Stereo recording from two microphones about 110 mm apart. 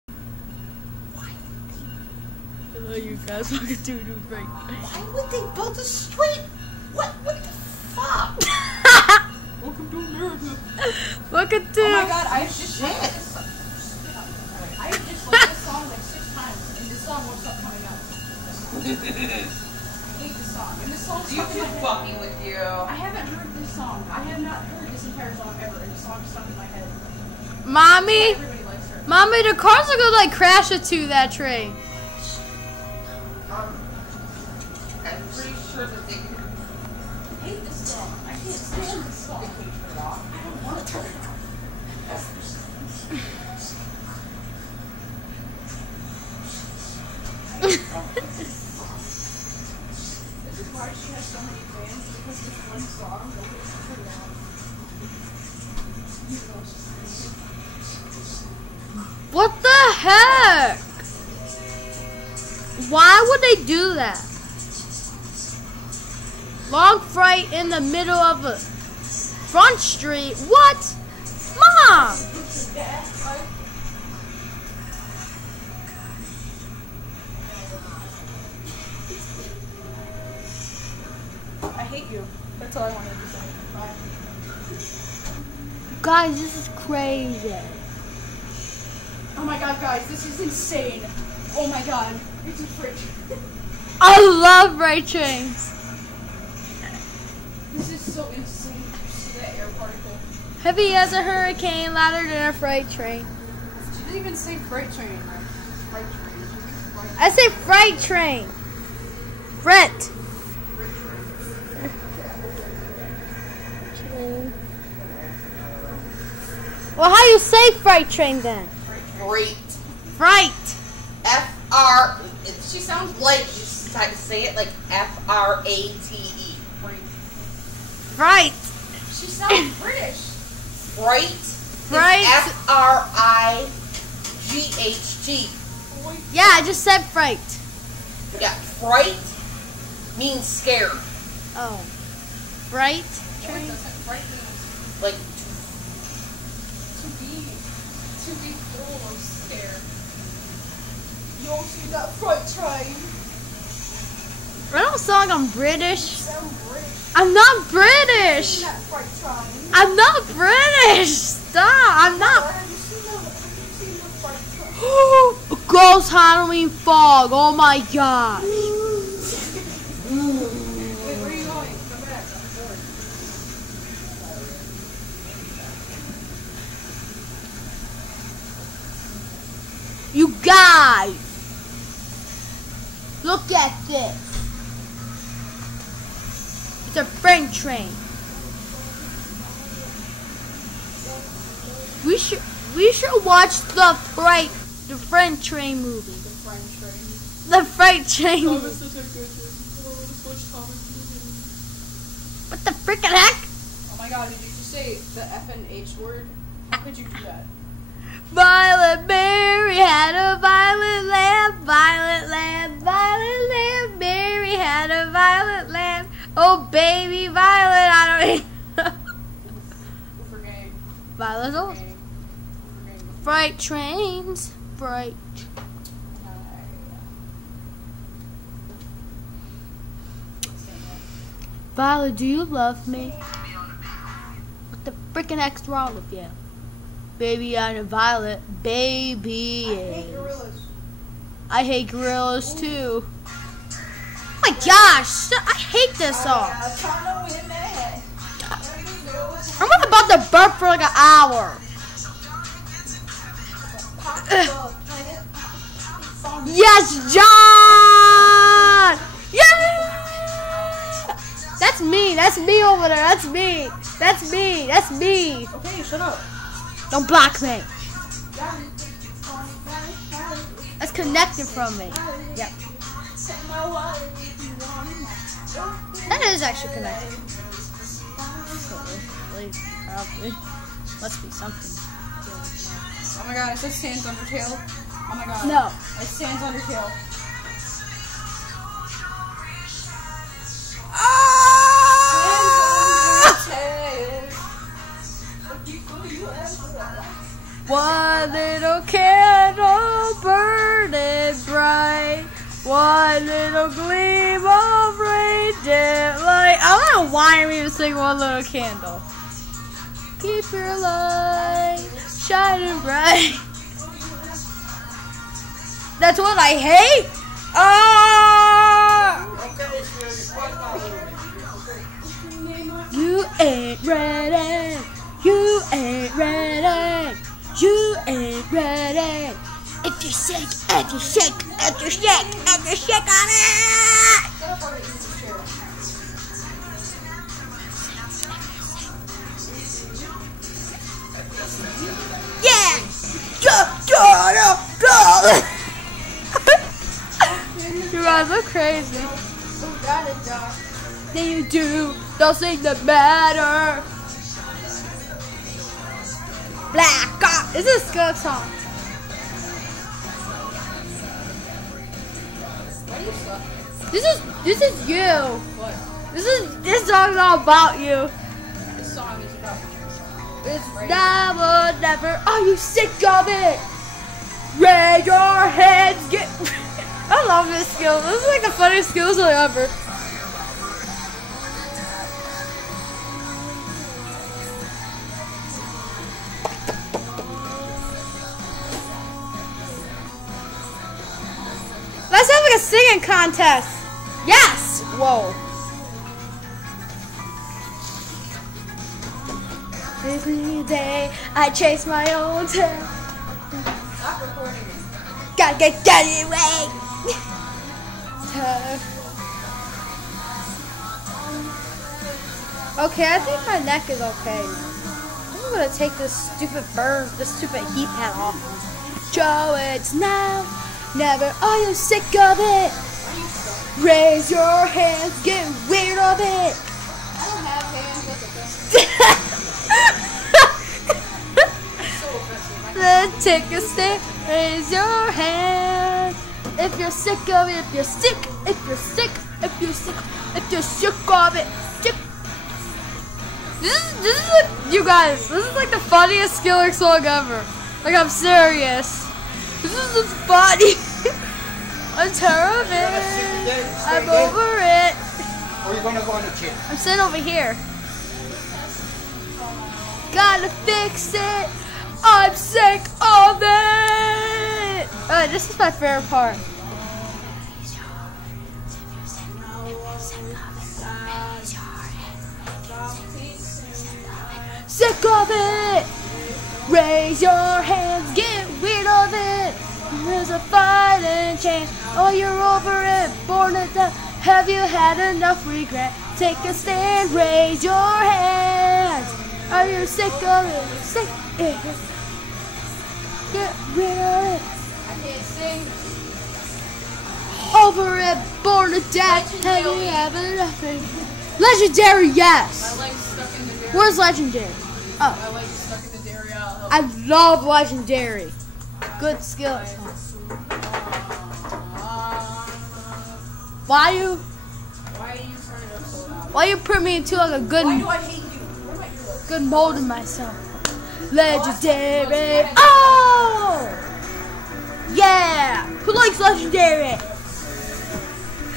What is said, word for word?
Oh, you guys fucking doing it right. Why would they build a street? What? What the fuck? Welcome to America. Welcome to. Oh my god, I just like this song. I just like this song like six times, and this song won't stop coming up. I hate this song, and this song's stuck in my head. Fucking with you. I haven't heard this song. I have not heard this entire song ever, and this song's stuck in my head. Mommy, everybody likes her. Mommy, the cars are gonna like crash into that train. Um, I'm pretty sure that they can. I hate this song. I can't stand this song. They can turn it off. I don't want to turn it off. This is why she has so many fans, because this one song, nobody can turn it off. What the heck? Why would they do that? Long flight in the middle of a front street. What? Mom! I hate you. That's all I wanted to say. Bye. Guys, this is crazy. Oh my god, guys, this is insane. Oh my god, it's a freight train. I love freight trains. This is so insane. You see that air particle? Heavy as a hurricane, louder than a freight train. She didn't even say freight train. Right? Freight train. Freight. I say freight train. Freight. Well, how you say freight train then? Freight. Freight. F R. She sounds like you try to say it like F R A T E. Freight. Freight. She sounds British. Freight. Freight. F R I G H T. Yeah, I just said freight. Yeah, freight means scared. Oh. Freight train. Freight means like. To be, to be full of scared. You don't see that freight train. I don't sound like I'm British. You sound British. I'm not British. Seen that freight train. I'm not British. Stop. I'm not. Have you seen that? Have you seen the freight train? Ghost Halloween fog. Oh my gosh. Wait, where are you going? Come back. I'm bored. You guys, look at this. It's a freight train. We should we should watch the freight the freight train movie. The freight train. The freight train. Thomas is a good one. What the frickin' heck? Oh my god, did you just say the F and H word? How could you do that? Violet Mary had a violet lamb, violet lamb, violet lamb. Mary had a violet lamb. Oh baby Violet, I don't even know. We're game. Violet's old. Freight trains, freight. Violet, do you love me? What the frickin' heck's wrong with you? Baby on a violet, baby. I hate gorillas. I hate gorillas too. Oh my gosh, I hate this song. I'm about to burp for like an hour. Yes, John! Yeah! That's me, that's me over there, that's me. That's me, that's me. Okay, shut up. Don't block me. It's connected from me. Yep. That is actually connected. Probably. Must be something. Oh my god, it says Sans Undertale. Oh my god. No. It's Sans Undertale. One little candle burning bright, one little gleam of radiant light. I don't know why I'm even singing One Little Candle. Keep your light shining bright. That's what I hate? Ah! You ain't ready. You ain't ready. You ain't ready. If you shake, if you shake, if you shake, if you shake on it. Yeah. Go, go, go, go. You guys are crazy. Who got it, Doc? Then you do those things that matter. Black God. This is a good song. Why do you suck? This is this is you. What? This is this song's all about you. This song is about you. It's right never, never. Are you sick of it? Raise your hands. Get. I love this skill. This is like the funniest skills ever. Let's have like a singing contest. Yes. Whoa. Every day I chase my own tail. Stop recording it. Gotta get get it away. Okay, I think my neck is okay. I'm gonna take this stupid burn, this stupid heat pad off. Joe, it's now. Never are you sick of it? Raise your hands, get weird of it. I don't have hands, that's okay. Let's take a step, raise your hand. If you're sick of it, if you're sick, if you're sick, if you're sick, if you're sick of it, sick. This is, this is like, you guys, this is like the funniest Skillet song ever. Like, I'm serious. This is just funny. I'm terrible. I'm over it. Or are you gonna go on the gym? I'm sitting over here. Gotta fix it. I'm sick of it. Alright, this is my favorite part. Sick of it. Raise your hands, get weird of it. There's a fighting change. Oh, you're over it, born to death. Have you had enough regret? Take a stand, raise your hands. Are you sick of it? Sick of it. Get rid of it. I can't sing. Over it, born to death. Have you had enough regret? Legendary, yes. My leg's stuck in the dairy. Where's Legendary? Oh. My leg's stuck in the dairy. I love Legendary. Good skills. Why you? Why are you turning up so loud? Why you put me into like a good? Why do I hate you? Where am I good? Good mold in myself. Legendary. Oh! Yeah. Who likes Legendary?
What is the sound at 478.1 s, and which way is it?
Music, 5° left (ahead or behind).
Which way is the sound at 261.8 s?
15° left (ahead or behind).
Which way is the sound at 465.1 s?
10° left (ahead or behind).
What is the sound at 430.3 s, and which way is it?
Music, 5° right (ahead or behind).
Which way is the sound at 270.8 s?
Centre (ahead or behind).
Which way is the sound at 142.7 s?
Centre (ahead or behind).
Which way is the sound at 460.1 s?
5° left (ahead or behind).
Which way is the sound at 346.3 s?
15° left (ahead or behind).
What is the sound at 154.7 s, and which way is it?
A woman's voice, 5° left (ahead or behind).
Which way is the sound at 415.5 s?
5° right (ahead or behind).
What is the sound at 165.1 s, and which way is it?
Child singing, 5° left (ahead or behind).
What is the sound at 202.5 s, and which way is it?
Speech, 10° right (ahead or behind).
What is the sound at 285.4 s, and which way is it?
Speech, 5° right (ahead or behind).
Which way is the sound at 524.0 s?
40° left (ahead or behind).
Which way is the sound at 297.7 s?
20° right (ahead or behind).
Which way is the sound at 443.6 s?
Centre (ahead or behind).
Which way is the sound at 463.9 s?
Centre (ahead or behind).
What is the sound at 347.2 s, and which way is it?
Music, centre (ahead or behind).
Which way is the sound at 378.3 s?
Centre (ahead or behind).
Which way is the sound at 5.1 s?
10° right (ahead or behind).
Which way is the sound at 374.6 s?
15° right (ahead or behind).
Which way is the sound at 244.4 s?
Centre (ahead or behind).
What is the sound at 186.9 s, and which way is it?
A woman's voice, 5° right (ahead or behind).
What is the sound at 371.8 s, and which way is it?
Music, 10° right (ahead or behind).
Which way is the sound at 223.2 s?
Centre (ahead or behind).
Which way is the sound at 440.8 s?
10° left (ahead or behind).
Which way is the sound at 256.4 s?
5° left (ahead or behind).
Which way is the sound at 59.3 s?
5° right (ahead or behind).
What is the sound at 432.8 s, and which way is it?
A woman's voice, centre (ahead or behind).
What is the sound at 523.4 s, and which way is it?
Speech, 20° left (ahead or behind).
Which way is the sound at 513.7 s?
Centre (ahead or behind).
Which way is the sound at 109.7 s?
10° right (ahead or behind).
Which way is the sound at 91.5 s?
65° left (ahead or behind).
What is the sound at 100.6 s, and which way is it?
A woman's voice, centre (ahead or behind).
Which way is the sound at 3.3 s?
5° right (ahead or behind).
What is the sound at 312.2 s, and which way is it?
Speech, 10° right (ahead or behind).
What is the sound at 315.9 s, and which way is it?
Child singing, 10° right (ahead or behind).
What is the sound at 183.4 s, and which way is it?
Speech, 40° right (ahead or behind).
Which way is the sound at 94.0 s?
Centre (ahead or behind).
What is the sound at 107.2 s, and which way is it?
A child's voice, 10° right (ahead or behind).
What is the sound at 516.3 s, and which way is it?
Speech, centre (ahead or behind).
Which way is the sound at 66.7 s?
5° right (ahead or behind).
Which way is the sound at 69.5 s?
5° right (ahead or behind).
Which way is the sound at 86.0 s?
5° left (ahead or behind).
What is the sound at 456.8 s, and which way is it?
A woman's voice, 5° left (ahead or behind).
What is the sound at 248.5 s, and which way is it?
Music, centre (ahead or behind).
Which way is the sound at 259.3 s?
Centre (ahead or behind).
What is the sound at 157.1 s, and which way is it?
A woman's voice, centre (ahead or behind).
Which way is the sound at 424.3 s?
25° left (ahead or behind).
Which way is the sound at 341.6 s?
50° left (ahead or behind).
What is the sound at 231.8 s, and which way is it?
Speech, 15° left (ahead or behind).